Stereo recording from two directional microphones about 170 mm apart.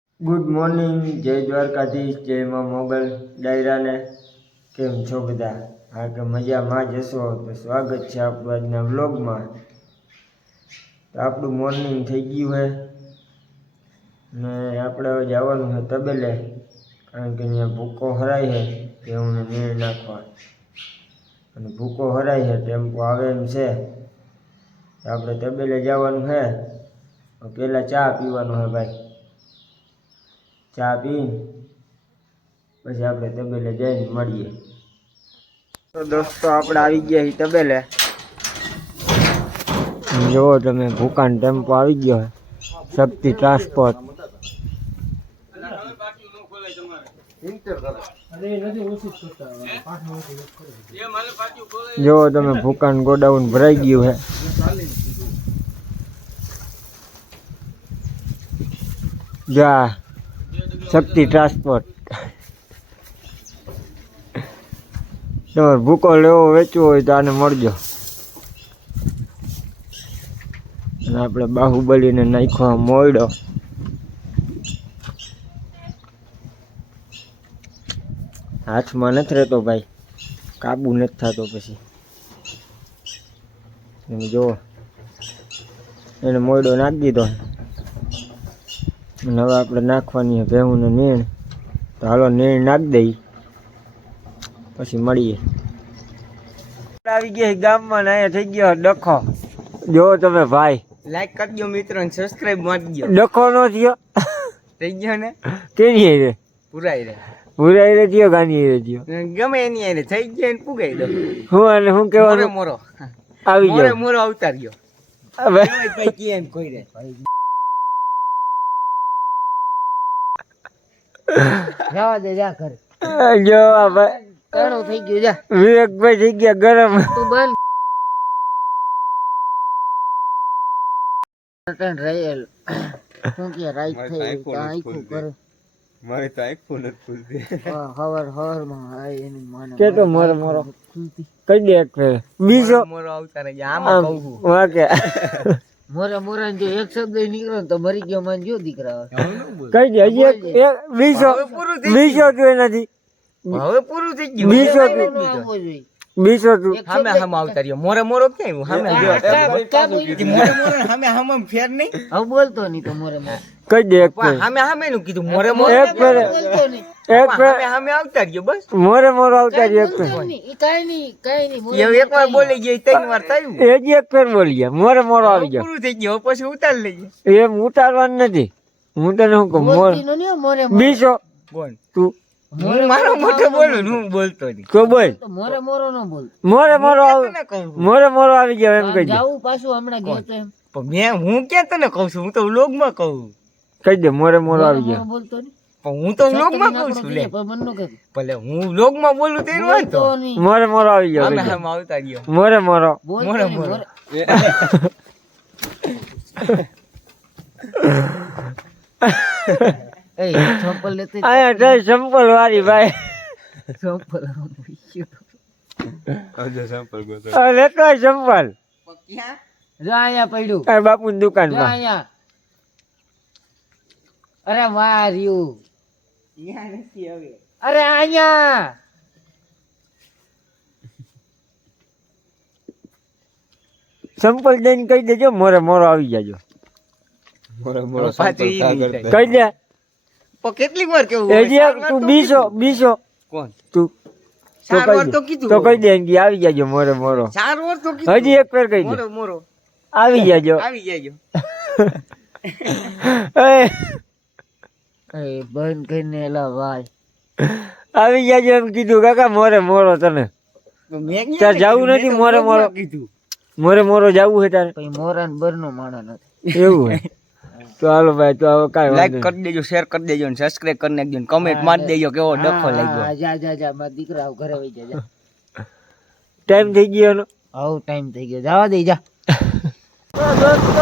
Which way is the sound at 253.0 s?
10° right (ahead or behind).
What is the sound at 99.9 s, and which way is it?
Speech, 15° right (ahead or behind).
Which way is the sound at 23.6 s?
5° left (ahead or behind).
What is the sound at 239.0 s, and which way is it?
Speech, 10° right (ahead or behind).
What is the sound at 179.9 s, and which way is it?
Speech, 45° left (ahead or behind).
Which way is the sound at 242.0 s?
10° right (ahead or behind).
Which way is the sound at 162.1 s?
10° left (ahead or behind).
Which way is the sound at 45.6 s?
25° right (ahead or behind).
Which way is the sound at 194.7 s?
40° left (ahead or behind).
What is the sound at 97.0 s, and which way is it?
Speech, centre (ahead or behind).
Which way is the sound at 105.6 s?
10° left (ahead or behind).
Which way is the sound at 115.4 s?
5° right (ahead or behind).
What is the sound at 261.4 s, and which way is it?
Speech, 5° right (ahead or behind).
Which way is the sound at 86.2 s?
Centre (ahead or behind).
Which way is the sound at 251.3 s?
20° left (ahead or behind).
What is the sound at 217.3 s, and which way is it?
Speech, 20° right (ahead or behind).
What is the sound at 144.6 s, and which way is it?
A man's voice, centre (ahead or behind).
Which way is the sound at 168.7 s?
10° right (ahead or behind).